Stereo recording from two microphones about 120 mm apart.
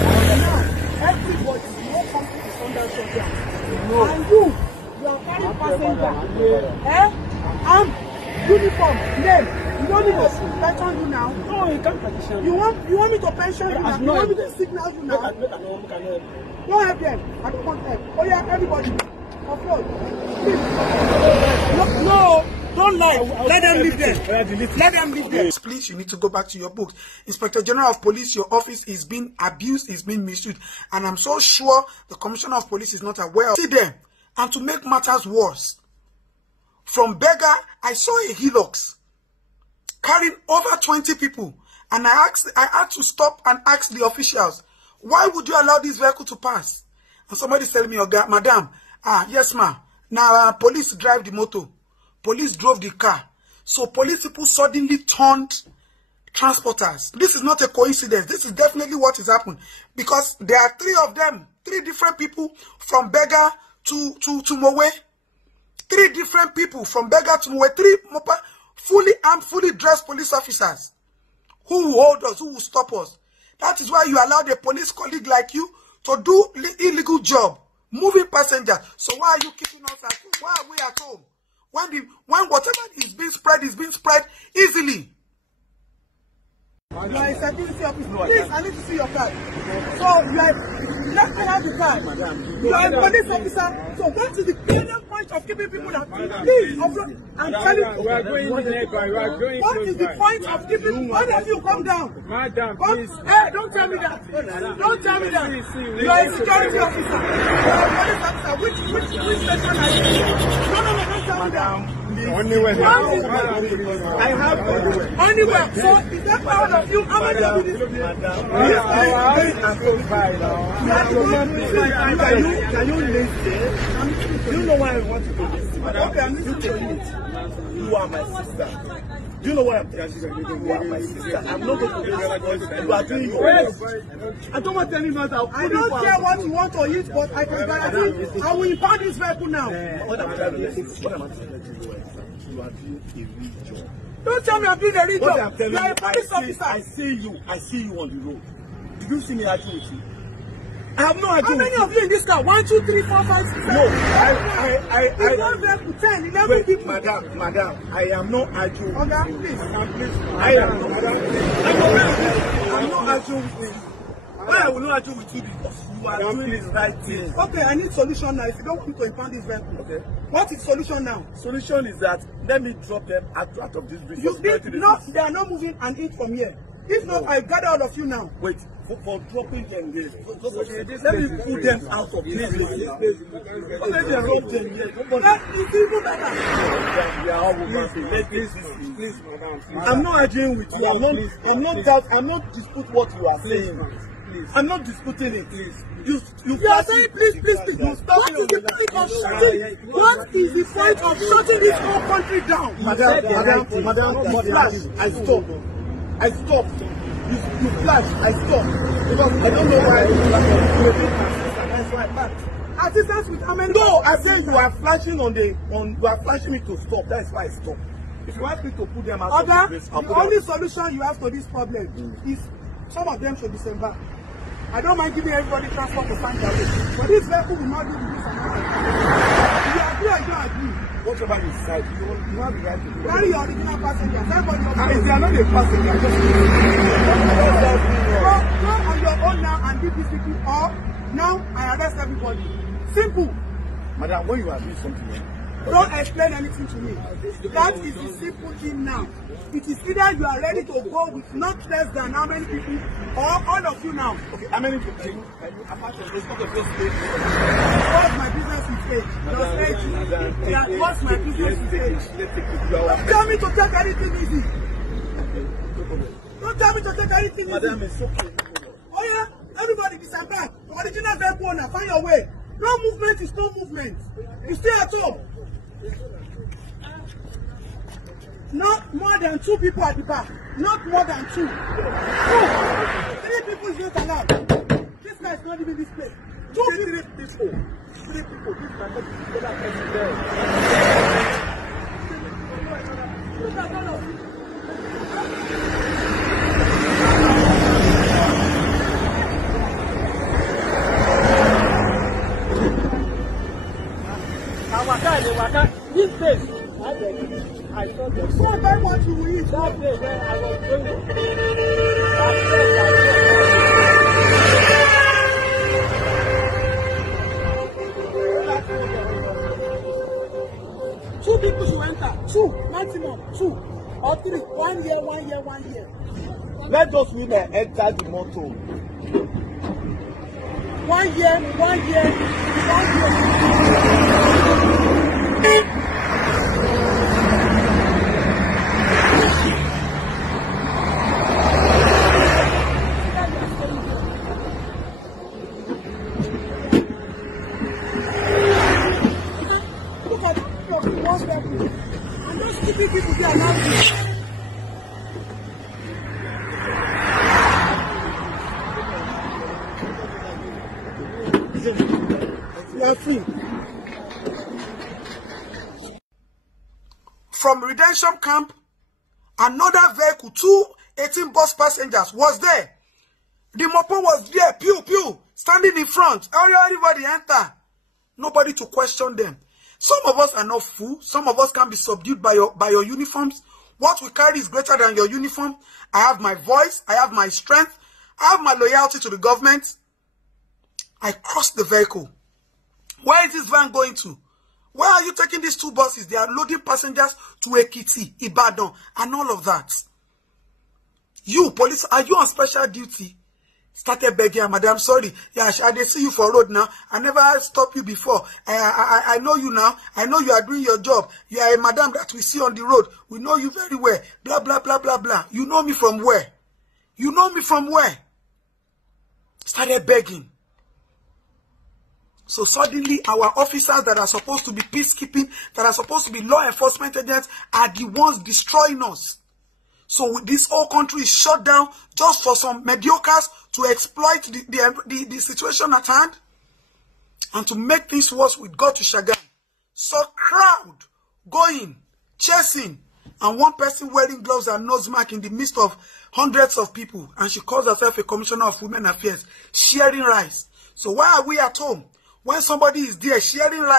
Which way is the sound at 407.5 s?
10° right (ahead or behind).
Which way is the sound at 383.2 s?
15° right (ahead or behind).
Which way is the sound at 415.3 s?
15° right (ahead or behind).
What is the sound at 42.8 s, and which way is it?
A woman's voice, 15° right (ahead or behind).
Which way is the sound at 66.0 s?
Centre (ahead or behind).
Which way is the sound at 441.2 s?
5° right (ahead or behind).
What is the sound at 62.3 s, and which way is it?
Speech, centre (ahead or behind).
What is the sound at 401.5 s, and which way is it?
Speech, 10° right (ahead or behind).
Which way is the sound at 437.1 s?
10° right (ahead or behind).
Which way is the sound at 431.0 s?
Centre (ahead or behind).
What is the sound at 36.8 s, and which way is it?
Speech, 15° right (ahead or behind).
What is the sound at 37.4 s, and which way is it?
A woman's voice, 5° right (ahead or behind).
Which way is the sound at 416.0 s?
Centre (ahead or behind).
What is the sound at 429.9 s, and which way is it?
Speech, 15° right (ahead or behind).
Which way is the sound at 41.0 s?
5° right (ahead or behind).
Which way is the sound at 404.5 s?
Centre (ahead or behind).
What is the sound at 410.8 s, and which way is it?
Speech, 5° right (ahead or behind).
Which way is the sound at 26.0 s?
15° right (ahead or behind).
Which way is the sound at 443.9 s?
Centre (ahead or behind).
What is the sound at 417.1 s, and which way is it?
Speech, 15° right (ahead or behind).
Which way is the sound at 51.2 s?
10° right (ahead or behind).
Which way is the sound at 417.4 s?
Centre (ahead or behind).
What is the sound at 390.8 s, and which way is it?
Speech, centre (ahead or behind).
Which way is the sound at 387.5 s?
Centre (ahead or behind).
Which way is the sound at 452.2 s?
10° right (ahead or behind).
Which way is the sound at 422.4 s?
15° right (ahead or behind).